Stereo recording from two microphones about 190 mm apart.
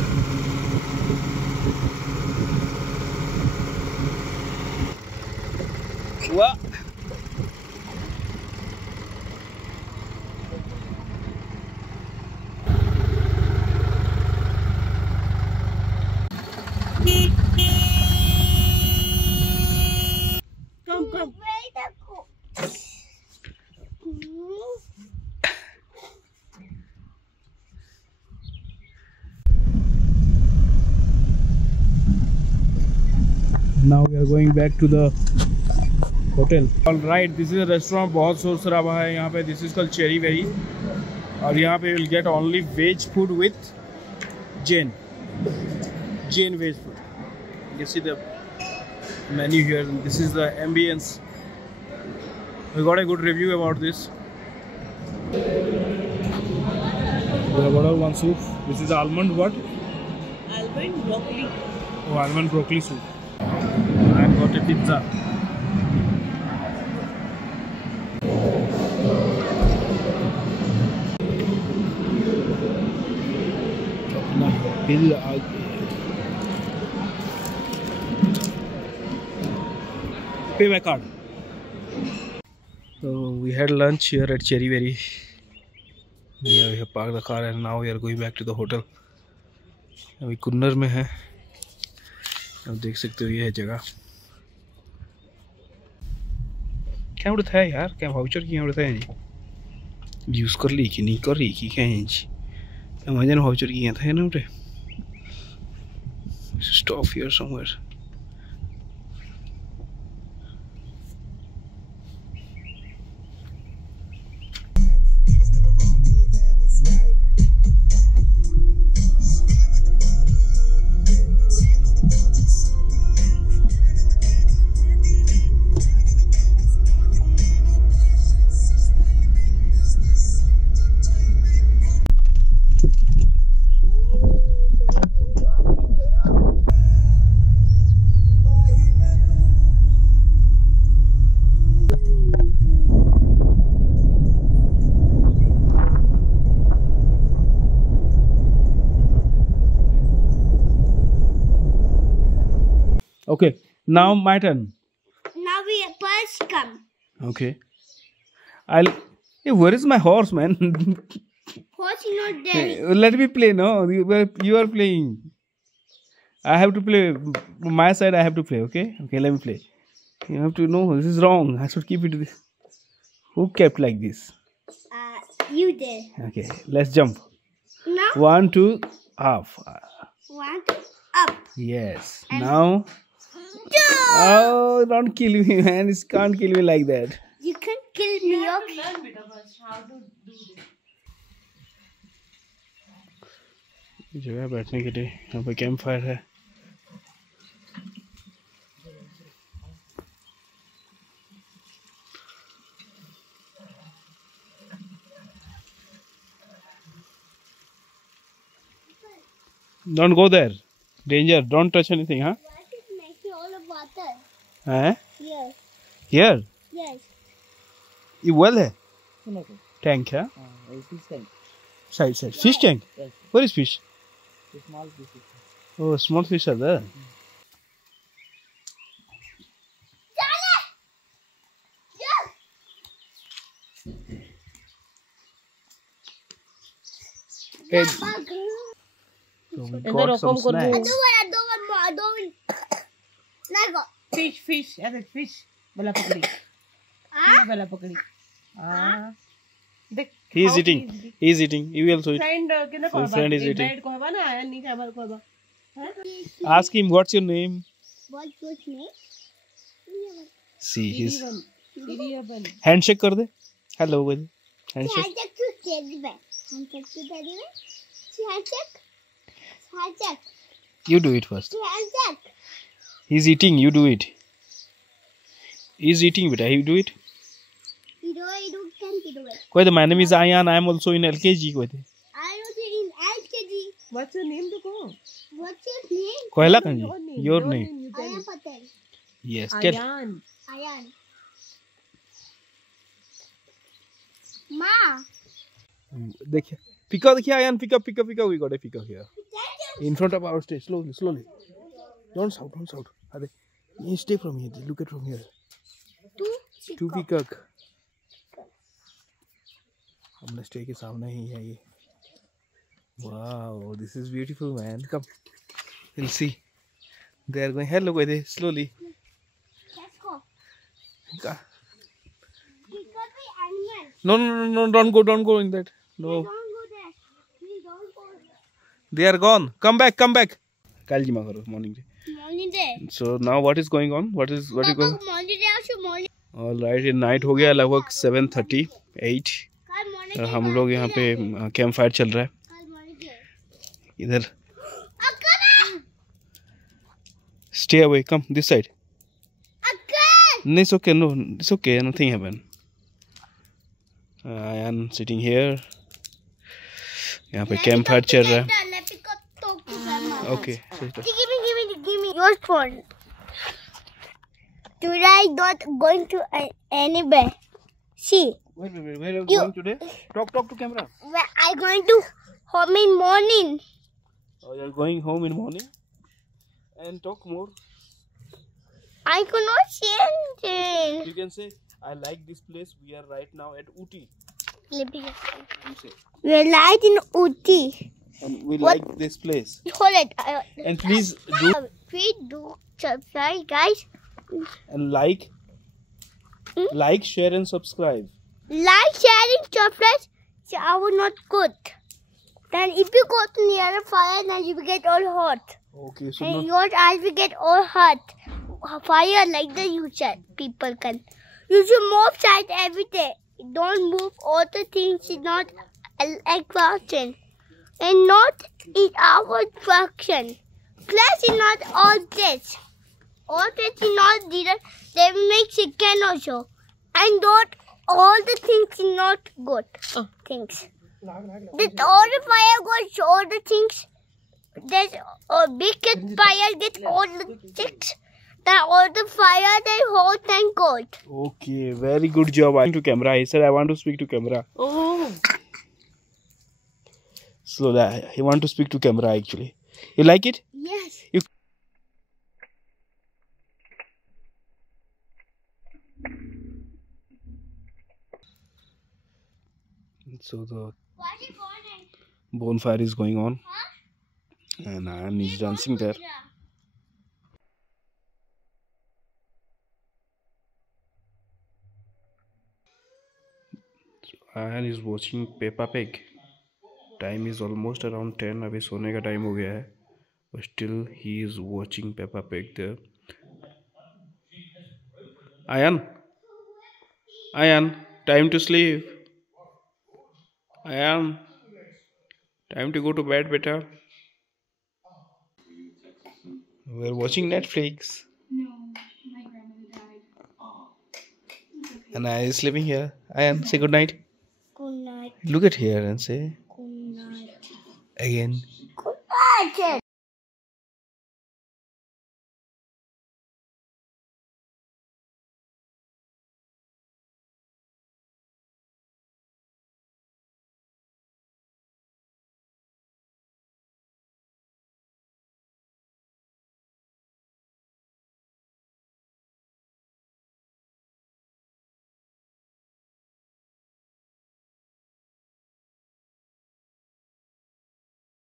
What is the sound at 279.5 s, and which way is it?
Speech, 5° right (ahead or behind).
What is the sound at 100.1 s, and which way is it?
Speech, 5° right (ahead or behind).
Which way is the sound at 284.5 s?
30° left (ahead or behind).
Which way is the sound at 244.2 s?
55° right (ahead or behind).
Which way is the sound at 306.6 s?
15° left (ahead or behind).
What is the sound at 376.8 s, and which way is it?
Speech, 25° left (ahead or behind).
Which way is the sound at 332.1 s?
55° right (ahead or behind).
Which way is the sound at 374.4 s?
25° left (ahead or behind).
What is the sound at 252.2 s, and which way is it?
A woman's voice, 50° right (ahead or behind).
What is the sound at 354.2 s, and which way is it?
Speech, centre (ahead or behind).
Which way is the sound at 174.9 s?
10° right (ahead or behind).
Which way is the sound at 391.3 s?
Centre (ahead or behind).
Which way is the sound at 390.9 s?
20° left (ahead or behind).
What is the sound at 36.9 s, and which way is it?
A man's voice, centre (ahead or behind).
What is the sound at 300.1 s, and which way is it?
Speech, 10° left (ahead or behind).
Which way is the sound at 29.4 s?
5° right (ahead or behind).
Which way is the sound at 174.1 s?
30° right (ahead or behind).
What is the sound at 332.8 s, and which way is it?
Speech, 5° right (ahead or behind).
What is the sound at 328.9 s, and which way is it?
Speech, 15° right (ahead or behind).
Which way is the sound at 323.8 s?
20° right (ahead or behind).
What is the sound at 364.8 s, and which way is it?
A child's voice, 15° right (ahead or behind).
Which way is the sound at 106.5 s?
15° right (ahead or behind).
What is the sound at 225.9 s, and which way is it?
Speech, 15° right (ahead or behind).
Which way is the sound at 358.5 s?
60° right (ahead or behind).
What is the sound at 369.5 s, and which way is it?
A woman's voice, 5° left (ahead or behind).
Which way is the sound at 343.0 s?
10° right (ahead or behind).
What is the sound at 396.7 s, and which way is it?
Speech, 30° left (ahead or behind).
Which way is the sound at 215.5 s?
50° right (ahead or behind).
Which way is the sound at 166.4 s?
5° right (ahead or behind).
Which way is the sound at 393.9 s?
10° left (ahead or behind).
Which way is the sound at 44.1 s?
20° right (ahead or behind).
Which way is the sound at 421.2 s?
5° right (ahead or behind).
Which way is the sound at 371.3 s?
20° left (ahead or behind).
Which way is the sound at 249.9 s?
45° right (ahead or behind).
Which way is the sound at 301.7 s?
25° left (ahead or behind).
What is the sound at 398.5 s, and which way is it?
A child's voice, centre (ahead or behind).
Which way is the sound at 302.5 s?
25° left (ahead or behind).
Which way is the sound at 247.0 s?
40° right (ahead or behind).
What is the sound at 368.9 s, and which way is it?
Speech, 5° left (ahead or behind).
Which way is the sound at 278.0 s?
15° right (ahead or behind).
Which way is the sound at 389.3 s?
15° left (ahead or behind).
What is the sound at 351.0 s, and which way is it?
Speech, 5° right (ahead or behind).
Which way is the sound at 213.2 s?
25° right (ahead or behind).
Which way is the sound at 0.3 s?
10° right (ahead or behind).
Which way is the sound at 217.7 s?
25° right (ahead or behind).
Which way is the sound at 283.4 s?
40° right (ahead or behind).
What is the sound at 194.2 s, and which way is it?
Speech, centre (ahead or behind).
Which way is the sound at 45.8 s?
25° right (ahead or behind).